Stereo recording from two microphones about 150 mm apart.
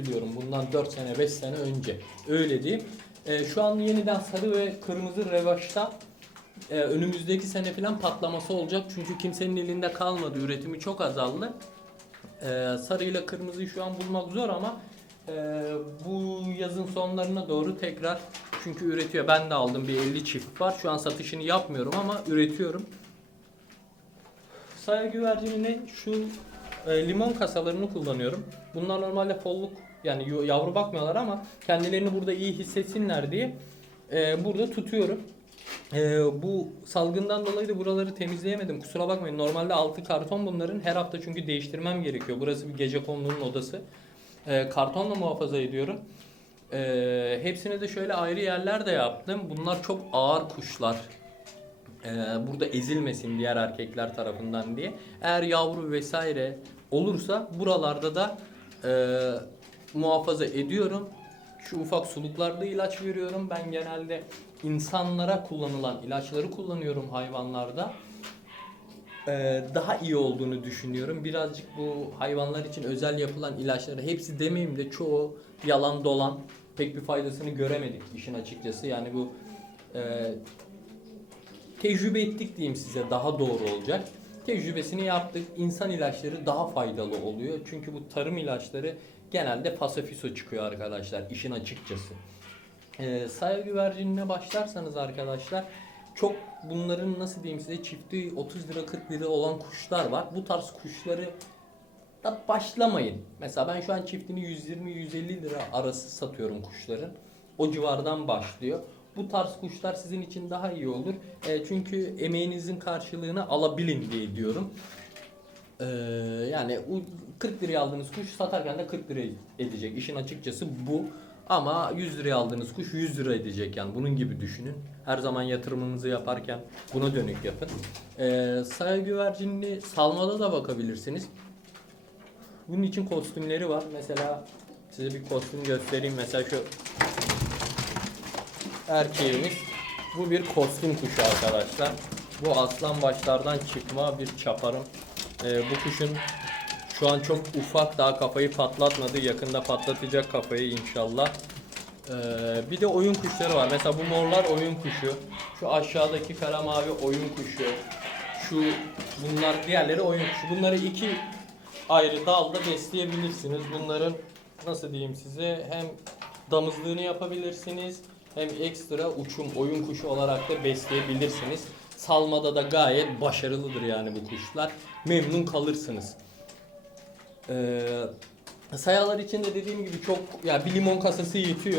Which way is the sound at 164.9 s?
25° left (ahead or behind).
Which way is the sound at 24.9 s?
10° left (ahead or behind).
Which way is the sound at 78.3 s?
10° left (ahead or behind).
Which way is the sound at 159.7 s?
15° left (ahead or behind).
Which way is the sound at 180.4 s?
35° left (ahead or behind).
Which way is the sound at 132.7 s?
15° left (ahead or behind).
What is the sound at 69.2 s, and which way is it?
A man's voice, 10° left (ahead or behind).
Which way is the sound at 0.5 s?
20° left (ahead or behind).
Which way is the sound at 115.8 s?
30° left (ahead or behind).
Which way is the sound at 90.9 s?
10° left (ahead or behind).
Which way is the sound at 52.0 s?
Centre (ahead or behind).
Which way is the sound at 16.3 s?
5° left (ahead or behind).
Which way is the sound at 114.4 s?
20° left (ahead or behind).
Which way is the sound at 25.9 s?
35° left (ahead or behind).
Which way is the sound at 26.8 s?
15° left (ahead or behind).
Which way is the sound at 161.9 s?
20° left (ahead or behind).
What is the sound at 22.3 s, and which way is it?
Speech, 15° left (ahead or behind).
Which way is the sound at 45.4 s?
Centre (ahead or behind).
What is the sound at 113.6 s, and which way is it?
Speech, 10° left (ahead or behind).